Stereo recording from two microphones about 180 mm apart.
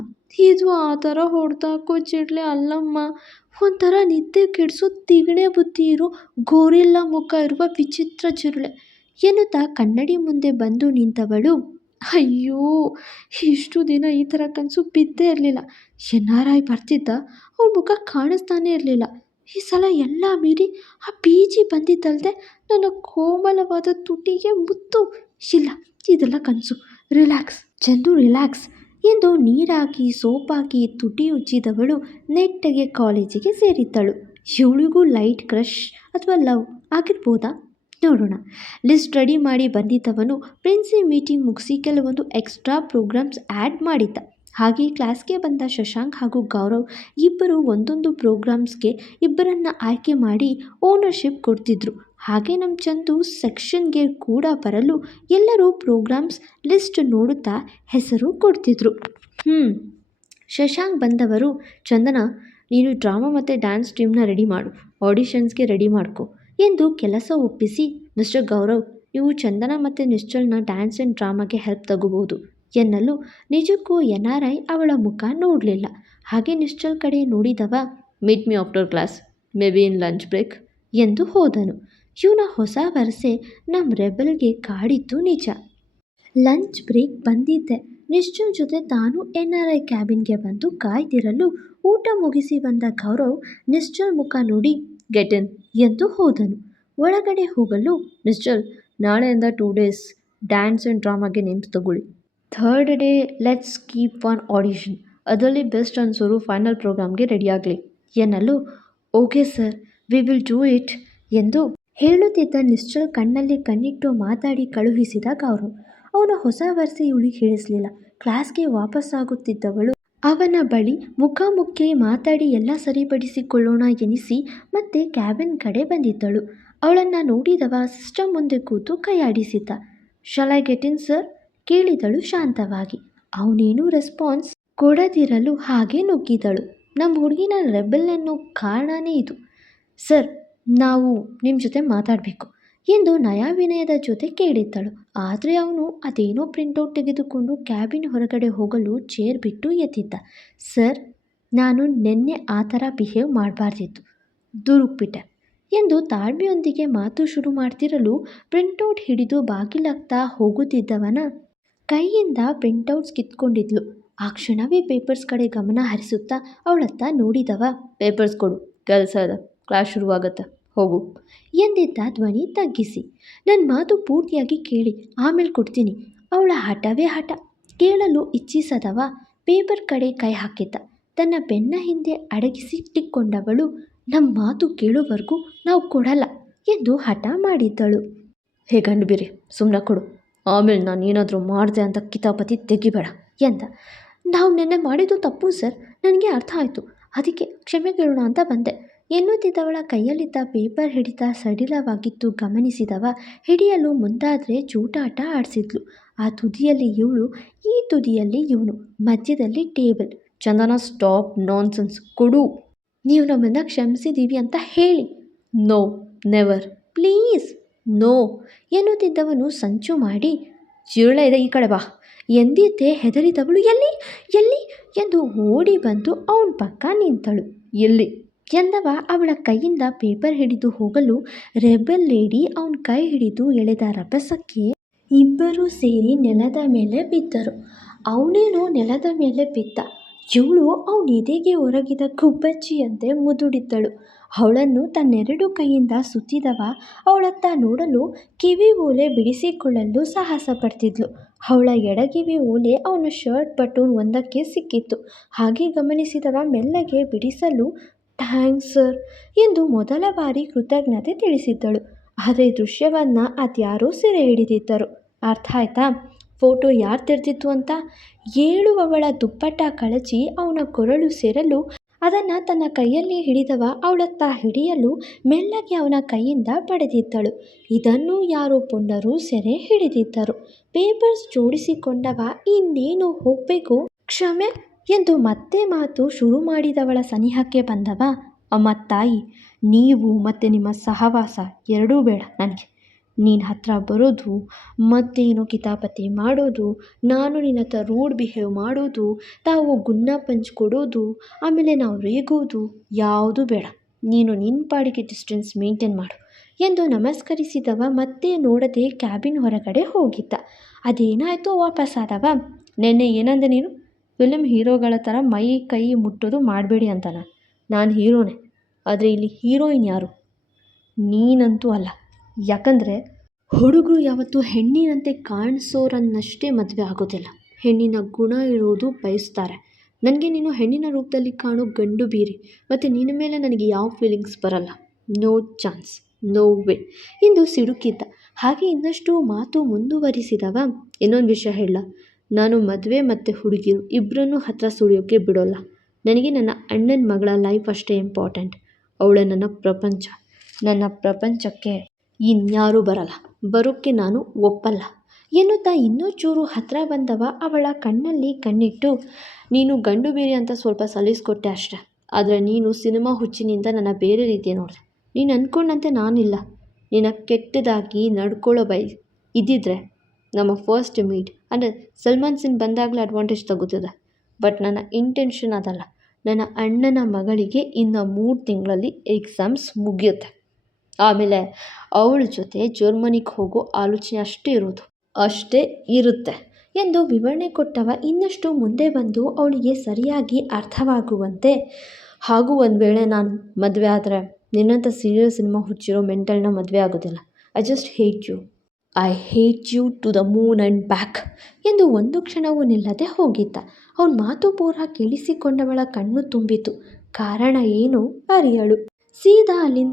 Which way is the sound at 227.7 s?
10° left (ahead or behind).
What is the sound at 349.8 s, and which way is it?
Speech, 35° right (ahead or behind).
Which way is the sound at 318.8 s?
5° left (ahead or behind).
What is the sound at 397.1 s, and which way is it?
A woman's voice, 40° right (ahead or behind).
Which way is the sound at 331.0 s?
45° right (ahead or behind).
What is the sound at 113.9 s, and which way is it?
Speech, centre (ahead or behind).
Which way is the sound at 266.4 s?
Centre (ahead or behind).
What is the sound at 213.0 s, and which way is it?
A woman's voice, centre (ahead or behind).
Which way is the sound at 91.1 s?
Centre (ahead or behind).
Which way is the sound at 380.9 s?
30° right (ahead or behind).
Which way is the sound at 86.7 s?
5° left (ahead or behind).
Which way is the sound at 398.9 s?
5° left (ahead or behind).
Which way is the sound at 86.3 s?
20° left (ahead or behind).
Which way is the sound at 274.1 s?
15° left (ahead or behind).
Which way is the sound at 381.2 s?
30° right (ahead or behind).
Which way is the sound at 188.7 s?
5° left (ahead or behind).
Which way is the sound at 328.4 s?
45° right (ahead or behind).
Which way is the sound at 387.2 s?
5° right (ahead or behind).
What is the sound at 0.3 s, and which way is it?
A woman's voice, centre (ahead or behind).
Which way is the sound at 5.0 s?
10° left (ahead or behind).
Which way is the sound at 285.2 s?
15° left (ahead or behind).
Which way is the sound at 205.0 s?
Centre (ahead or behind).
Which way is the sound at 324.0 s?
45° right (ahead or behind).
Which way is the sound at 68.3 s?
Centre (ahead or behind).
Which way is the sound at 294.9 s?
5° left (ahead or behind).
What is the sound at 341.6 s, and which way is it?
Speech, 35° right (ahead or behind).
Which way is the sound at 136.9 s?
Centre (ahead or behind).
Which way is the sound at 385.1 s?
Centre (ahead or behind).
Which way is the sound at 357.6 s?
20° right (ahead or behind).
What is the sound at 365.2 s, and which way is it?
A woman's voice, 35° right (ahead or behind).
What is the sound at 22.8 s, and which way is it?
A woman's voice, 5° left (ahead or behind).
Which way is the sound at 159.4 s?
Centre (ahead or behind).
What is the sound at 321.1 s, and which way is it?
A woman's voice, 5° left (ahead or behind).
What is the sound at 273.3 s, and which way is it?
A woman's voice, centre (ahead or behind).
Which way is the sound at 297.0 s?
Centre (ahead or behind).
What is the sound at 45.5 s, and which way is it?
A woman's voice, 5° left (ahead or behind).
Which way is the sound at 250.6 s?
5° left (ahead or behind).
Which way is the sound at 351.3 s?
25° right (ahead or behind).